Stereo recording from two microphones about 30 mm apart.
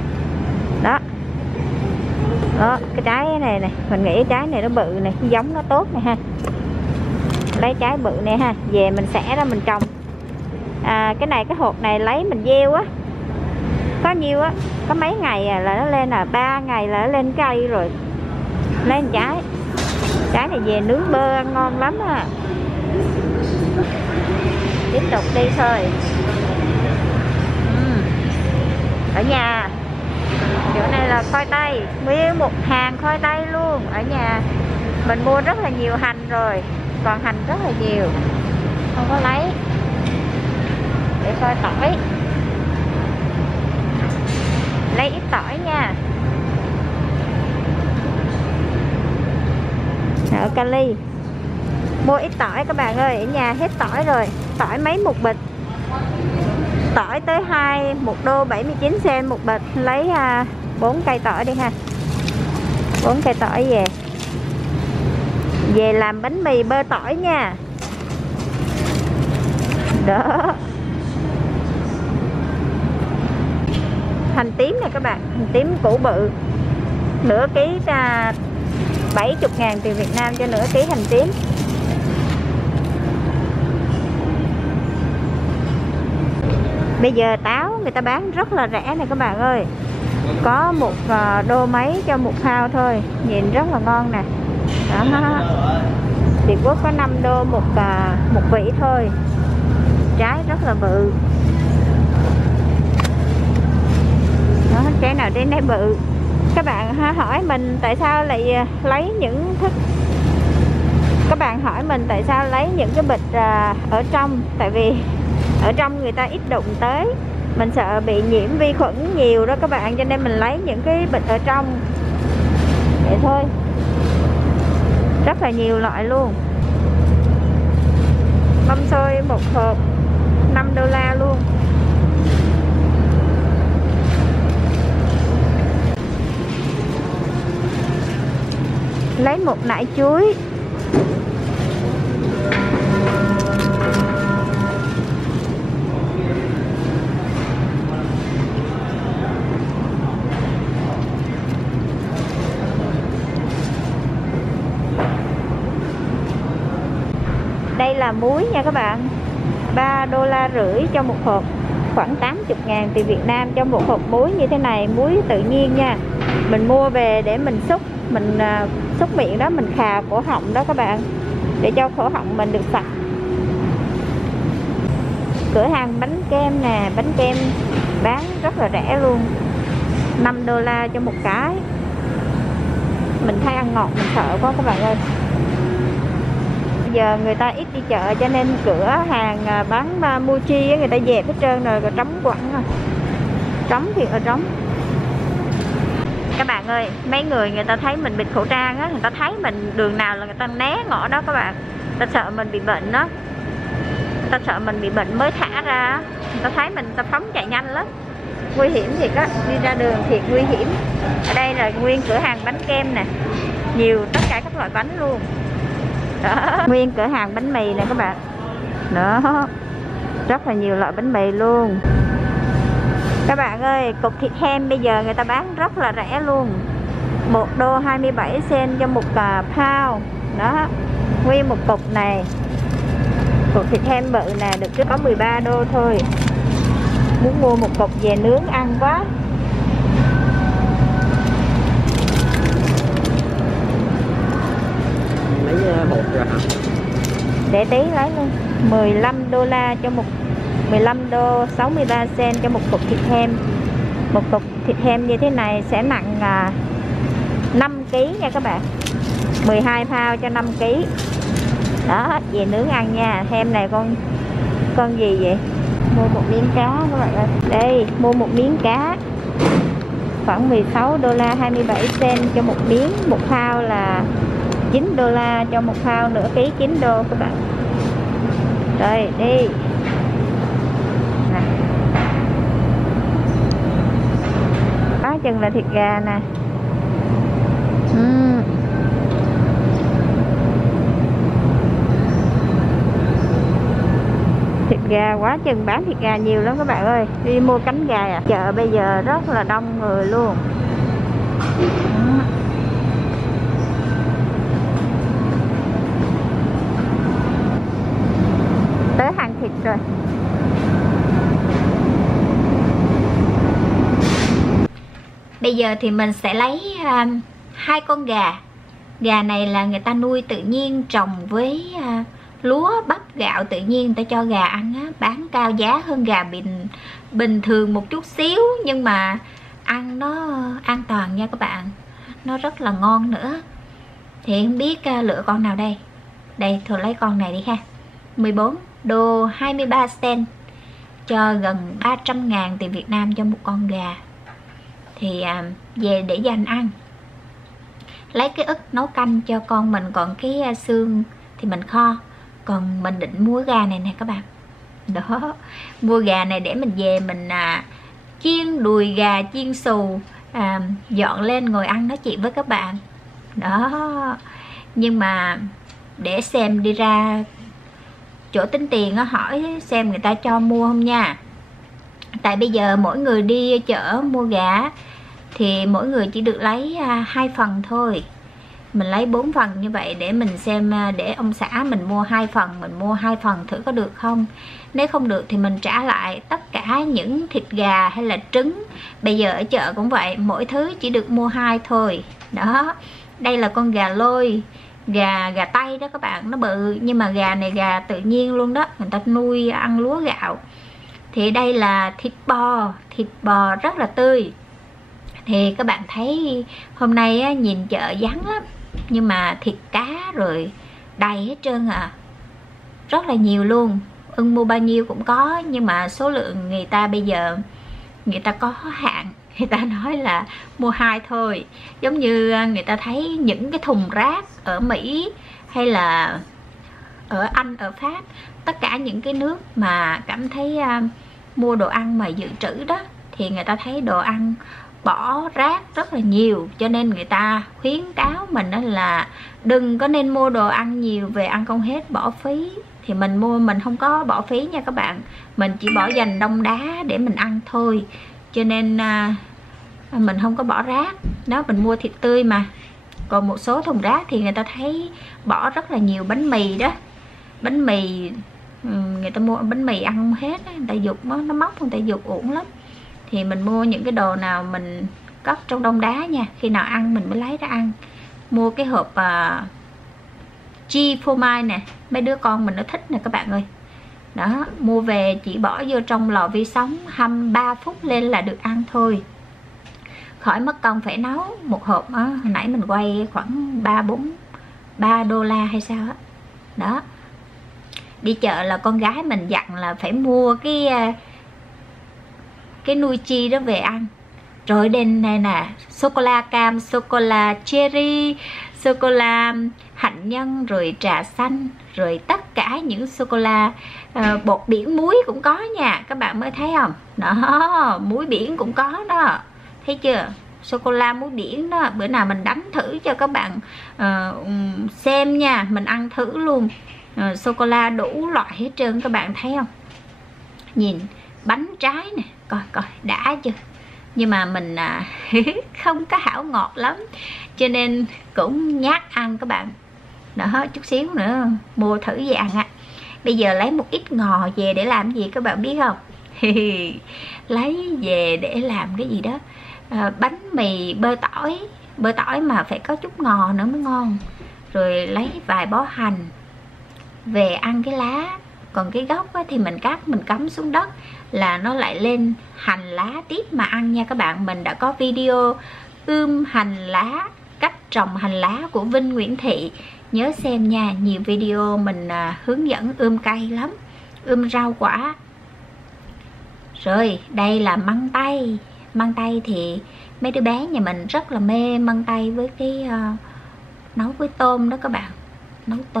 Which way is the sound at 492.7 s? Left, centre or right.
Centre.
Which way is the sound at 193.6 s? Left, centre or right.
Centre.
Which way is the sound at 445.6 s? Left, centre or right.
Right.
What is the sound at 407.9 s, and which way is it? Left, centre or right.
A woman's voice, centre.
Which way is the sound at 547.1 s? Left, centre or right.
Centre.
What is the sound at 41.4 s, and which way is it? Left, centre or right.
Speech, centre.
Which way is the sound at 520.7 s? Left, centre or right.
Centre.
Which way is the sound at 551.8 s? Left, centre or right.
Centre.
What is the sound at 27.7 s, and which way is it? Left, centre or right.
Vehicle, centre.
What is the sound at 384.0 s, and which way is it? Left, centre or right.
A woman's voice, centre.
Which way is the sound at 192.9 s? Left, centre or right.
Centre.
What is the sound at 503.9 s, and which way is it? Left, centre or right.
A woman's voice, centre.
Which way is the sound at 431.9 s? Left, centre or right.
Centre.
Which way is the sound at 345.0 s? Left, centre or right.
Centre.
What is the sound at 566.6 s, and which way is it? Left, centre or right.
A woman's voice, centre.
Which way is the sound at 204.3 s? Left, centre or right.
Centre.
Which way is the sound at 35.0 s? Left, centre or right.
Centre.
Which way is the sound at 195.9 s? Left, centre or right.
Centre.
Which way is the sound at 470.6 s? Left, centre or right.
Centre.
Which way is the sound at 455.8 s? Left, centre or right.
Centre.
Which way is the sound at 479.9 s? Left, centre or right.
Centre.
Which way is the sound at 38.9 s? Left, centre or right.
Centre.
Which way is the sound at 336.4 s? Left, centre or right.
Centre.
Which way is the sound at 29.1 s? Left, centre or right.
Centre.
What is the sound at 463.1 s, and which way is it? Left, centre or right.
A woman's voice, centre.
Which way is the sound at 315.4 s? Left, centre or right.
Centre.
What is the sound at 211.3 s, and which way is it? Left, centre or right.
Speech, centre.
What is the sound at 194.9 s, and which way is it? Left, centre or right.
Vehicle, centre.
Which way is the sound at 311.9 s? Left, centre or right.
Centre.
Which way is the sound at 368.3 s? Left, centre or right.
Centre.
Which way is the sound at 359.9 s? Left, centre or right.
Centre.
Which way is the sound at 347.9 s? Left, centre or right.
Centre.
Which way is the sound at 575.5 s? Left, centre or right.
Right.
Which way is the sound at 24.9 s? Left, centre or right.
Centre.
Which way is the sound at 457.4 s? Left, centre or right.
Centre.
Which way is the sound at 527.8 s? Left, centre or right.
Centre.